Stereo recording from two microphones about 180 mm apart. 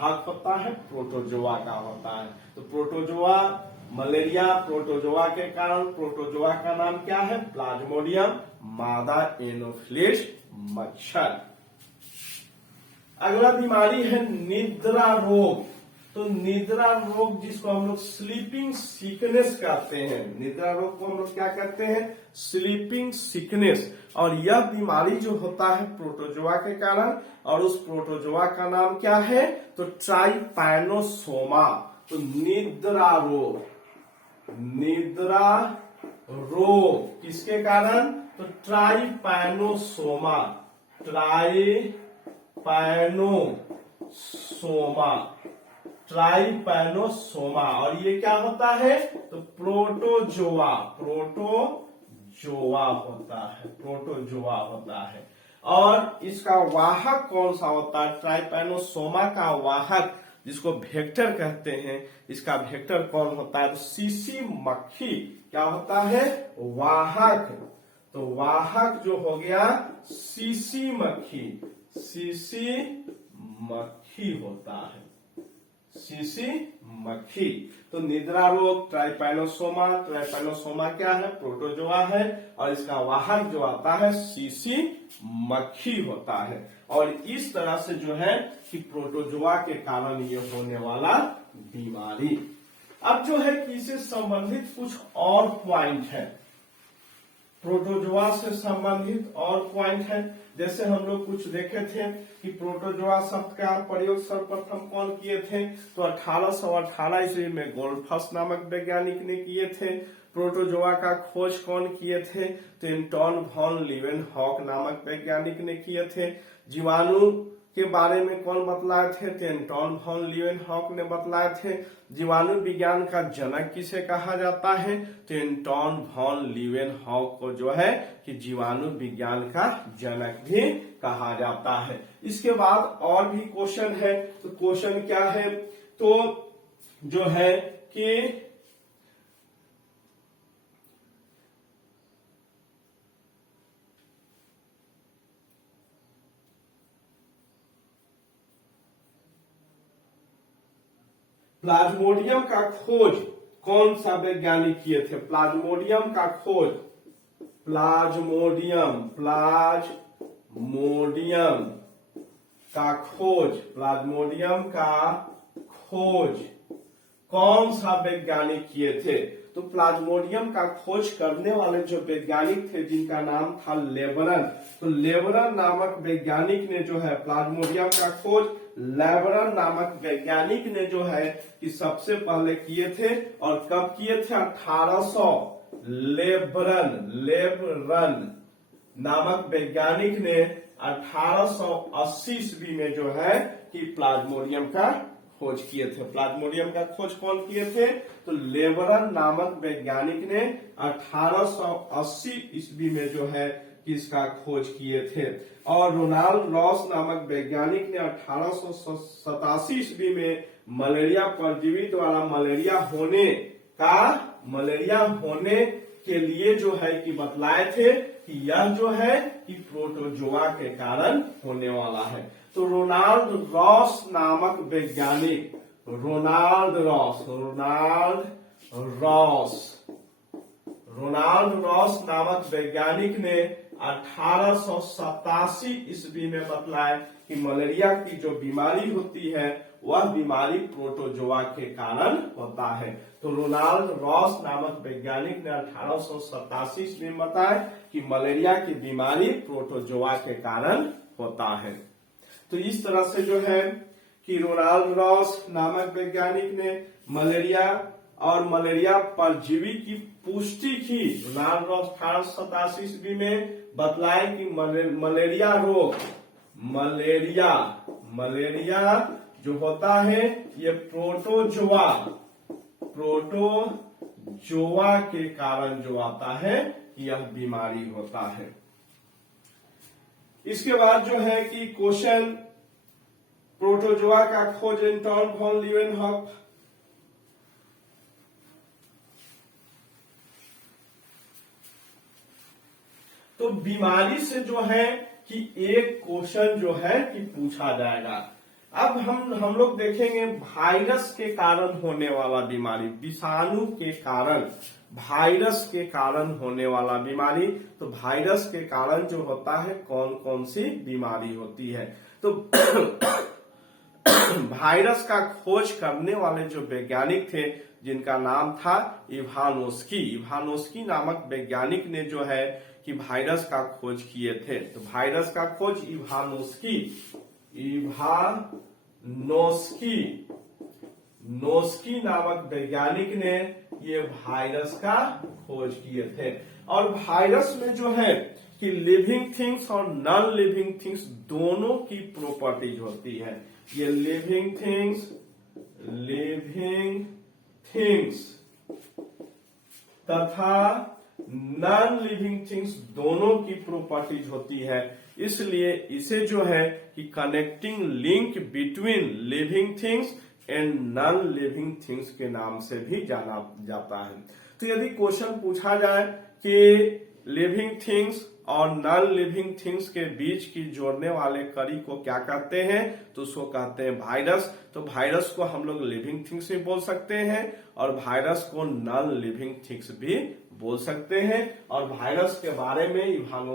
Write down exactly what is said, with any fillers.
भाग होता है प्रोटोजोआ का होता है। तो प्रोटोजोआ मलेरिया प्रोटोजोआ के कारण, प्रोटोजोआ का नाम क्या है? प्लाज्मोडियम मादा एनोफिलिस मच्छर। अगला बीमारी है निद्रा रोग। तो निद्रा रोग जिसको हम लोग स्लीपिंग सिकनेस कहते हैं, निद्रा रोग को हम लोग क्या कहते हैं? Sleeping sickness. और यह बीमारी जो होता है प्रोटोजोआ के कारण, और उस प्रोटोजोआ का नाम क्या है? तो ट्राइपैनोसोमा। तो निद्रा रोग, निद्रा रोग किसके कारण? तो ट्राइपैनोसोमा, ट्राइपैनोसोमा, ट्राइपैनोसोमा। और ये क्या होता है? तो प्रोटोजोआ, प्रोटोजोआ होता है, प्रोटोजोआ होता है। और इसका वाहक कौन सा होता है? ट्राइपैनोसोमा का वाहक जिसको वेक्टर कहते हैं, इसका वेक्टर कौन होता है? सीसी मक्खी क्या होता है? वाहक। तो वाहक जो हो गया सीसी मक्खी, सीसी मक्खी होता है, सीसी मक्खी। तो निद्रा रोग ट्राइपैनोसोमा, ट्राइपैनोसोमा क्या है? प्रोटोजोआ है, और इसका वाहक जो आता है सीसी मक्खी होता है। और इस तरह से जो है कि प्रोटोजोआ के कारण ये होने वाला बीमारी। अब जो है कि इससे संबंधित कुछ और पॉइंट है, प्रोटोजोआ से संबंधित और पॉइंट है। जैसे हम लोग कुछ देखे थे कि प्रोटोजोआ शब्द का प्रयोग सर्वप्रथम कौन किए थे? तो अठारह सौ अठारह ईस्वी में गोल्डफस नामक वैज्ञानिक ने किए थे। प्रोटोजोआ का खोज कौन किए थे? तो एंटोन वॉन लीवेनहॉक नामक वैज्ञानिक ने किए थे। जीवाणु के बारे में कौन बतलाए थे? तो एंटोन वॉन लीवेनहॉक ने बतलाए थे। जीवाणु विज्ञान का जनक किसे कहा जाता है? तो एंटोन वॉन लीवेनहॉक को जो है कि जीवाणु विज्ञान का जनक भी कहा जाता है। इसके बाद और भी क्वेश्चन है। तो क्वेश्चन क्या है? तो जो है कि प्लाज्मोडियम का खोज कौन सा वैज्ञानिक किए थे? प्लाज्मोडियम का खोज, प्लाज्मोडियम प्लाज्मोडियम का खोज, प्लाज्मोडियम का खोज कौन सा वैज्ञानिक किए थे? तो प्लाज्मोडियम का खोज करने वाले जो वैज्ञानिक थे जिनका नाम था लेबरन। तो लेबरन नामक वैज्ञानिक ने जो है प्लाज्मोडियम का खोज, लेबरन नामक वैज्ञानिक ने जो है कि सबसे पहले किए थे। और कब किए थे? अठारह सौ। लेबरन लेबरन नामक वैज्ञानिक ने अठारह सौ अस्सी ईस्वी में जो है कि प्लाज्मोडियम का खोज किए थे। प्लाज्मोडियम का खोज कौन किए थे? तो लेबरन नामक वैज्ञानिक ने अठारह सौ अस्सी ईस्वी में जो है कि इसका खोज किए थे। और रोनाल्ड रॉस नामक वैज्ञानिक ने अठारह सौ सतासी ईस्वी में मलेरिया परजीवी द्वारा मलेरिया होने का मलेरिया होने के लिए जो है कि बतलाए थे कि यह जो है कि प्रोटोजोआ के कारण होने वाला है। तो रोनाल्ड रॉस नामक वैज्ञानिक Ronald Ross Ronald Ross Ronald Ross नामक वैज्ञानिक ने अठारह सौ सतासी ईस्वी में बतलाया कि मलेरिया की जो बीमारी होती है वह बीमारी प्रोटोजोआ के कारण होता है। तो रोनाल्ड रॉस नामक वैज्ञानिक ने अठारह सौ सतासी ईस्वी में बताया कि मलेरिया की बीमारी प्रोटोजोआ के कारण होता है। तो इस तरह से जो है कि रोनाल्ड रॉस नामक वैज्ञानिक ने मलेरिया और मलेरिया परजीवी की पुष्टि की। रोनाल्ड रॉस अठारह सौ सतासी ईस्वी में बतलाए कि मलेरिया रोग मलेरिया मलेरिया जो होता है ये प्रोटोजोआ प्रोटोजोआ के कारण जो आता है यह बीमारी होता है। इसके बाद जो है कि क्वेश्चन प्रोटोजोआ का खोज एंटोन वॉन लीeuwenhoek तो बीमारी से जो है कि एक क्वेश्चन जो है कि पूछा जाएगा। अब हम हम लोग देखेंगे वायरस के कारण होने वाला बीमारी, विषाणु के कारण वायरस के कारण होने वाला बीमारी। तो वायरस के कारण जो होता है कौन कौन सी बीमारी होती है। तो वायरस का खोज करने वाले जो वैज्ञानिक थे जिनका नाम था इवानोस्की इवानोस्की नामक वैज्ञानिक ने जो है कि वायरस का खोज किए थे। तो वायरस का खोज इवानोस्की इवानोस्की नोस्की नामक वैज्ञानिक ने ये वायरस का खोज किए थे। और वायरस में जो है कि लिविंग थिंग्स और नॉन लिविंग थिंग्स दोनों की प्रॉपर्टीज होती है। ये लिविंग थिंग्स लिविंग थिंग्स तथा नॉन लिविंग थिंग्स दोनों की प्रॉपर्टीज होती है। इसलिए इसे जो है कि connecting link between living things and non living things के नाम से भी जाना जाता है। तो यदि क्वेश्चन पूछा जाए कि लिविंग थिंग्स और नॉन लिविंग थिंग्स के बीच की जोड़ने वाले कड़ी को क्या कहते हैं तो उसको कहते हैं वायरस। तो वायरस को हम लोग लिविंग थिंग्स भी बोल सकते हैं और वायरस को नॉन लिविंग थिंग्स भी बोल सकते हैं। और वायरस के बारे में इवानो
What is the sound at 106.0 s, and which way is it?
Speech, 20° left (ahead or behind).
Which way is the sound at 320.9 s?
Centre (ahead or behind).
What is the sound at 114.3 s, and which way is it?
Speech, 20° left (ahead or behind).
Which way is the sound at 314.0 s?
10° left (ahead or behind).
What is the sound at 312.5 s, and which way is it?
Cough, 10° left (ahead or behind).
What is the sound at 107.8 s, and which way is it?
Speech, centre (ahead or behind).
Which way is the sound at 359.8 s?
Centre (ahead or behind).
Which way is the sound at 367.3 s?
5° left (ahead or behind).